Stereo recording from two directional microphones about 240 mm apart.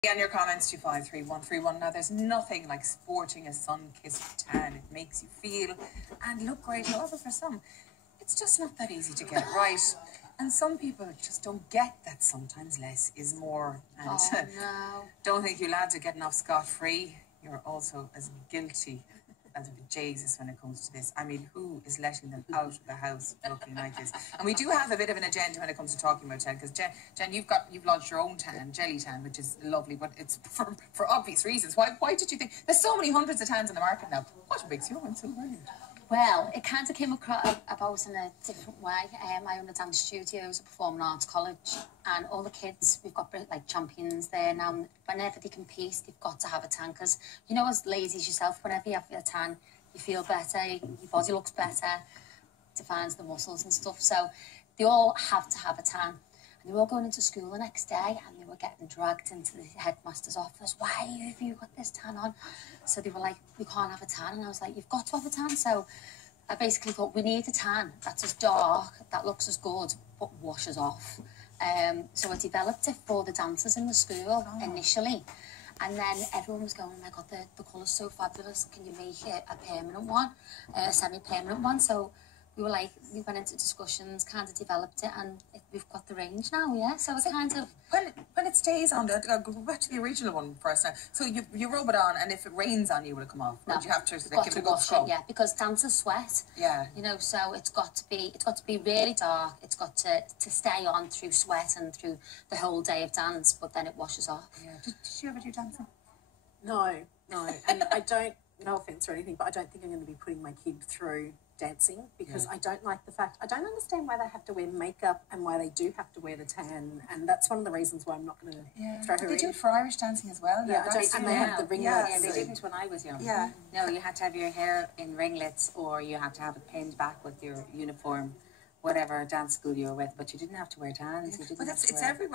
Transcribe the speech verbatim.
And your comments, two five three one three one. Now, there's nothing like sporting a sun-kissed tan. It makes you feel and look great. However, for some, it's just not that easy to get right. And some people just don't get that sometimes less is more. And oh, no. Don't think you lads are getting off scot-free. You're also as guilty as Jesus when it comes to this. I mean, who is letting them out of the house looking like this? And we do have a bit of an agenda when it comes to talking about tan, because Jen, Jen, you've got you've launched your own tan, Jelly Tan, which is lovely, but it's for for obvious reasons. Why why did you think there's so many hundreds of tans in the market now? What makes your one so brilliant? Well, it kind of came across about in a different way. Um, I own a dance studio, it's a performing arts college, and all the kids, we've got like champions there now. Whenever they compete, they've got to have a tan, because you know, as ladies yourself, whenever you have a tan, you feel better, your body looks better, defines the muscles and stuff. So they all have to have a tan. And they were all going into school the next day, and they were getting dragged into the headmaster's office. Why have you got this tan on? So they were like, we can't have a tan. And I was like, you've got to have a tan. So I basically thought, we need a tan that's as dark, that looks as good, but washes off. Um, so I developed it for the dancers in the school oh. initially. And then everyone was going, oh my God, the, the colour's so fabulous. Can you make it a permanent one, a semi-permanent one? So we were like, we went into discussions, kind of developed it, and it, we've got the range now, yeah? So it's so kind of... When it, when it stays on, uh, go back to the original one first now. So you, you rub it on, and if it rains on you, will it come off? No, or do you have to like, give it a good scrub? Yeah, because dancers sweat. Yeah. You know, so it's got to be, it's got to be really dark. It's got to, to stay on through sweat and through the whole day of dance, but then it washes off. Yeah. Did, did you ever do dancing? No, no. And I don't, no offence or anything, but I don't think I'm going to be putting my kid through dancing, because yeah. I don't like the fact, I don't understand why they have to wear makeup and why they do have to wear the tan, and that's one of the reasons why I'm not going to yeah. throw her in. They do it for Irish dancing as well. Yeah, I don't, and they yeah. have the ringlets. Yeah, they didn't when I was young. Yeah. No, you had to have your hair in ringlets, or you had to have it pinned back with your uniform, whatever dance school you were with, but you didn't have to wear tans. You didn't but have it's, to wear... it's everywhere.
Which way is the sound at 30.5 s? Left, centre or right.
Left.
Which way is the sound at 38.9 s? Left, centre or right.
Left.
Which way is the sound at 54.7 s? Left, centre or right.
Left.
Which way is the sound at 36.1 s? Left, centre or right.
Left.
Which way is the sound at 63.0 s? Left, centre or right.
Left.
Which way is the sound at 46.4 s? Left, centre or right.
Left.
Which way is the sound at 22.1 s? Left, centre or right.
Left.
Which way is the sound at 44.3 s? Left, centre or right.
Left.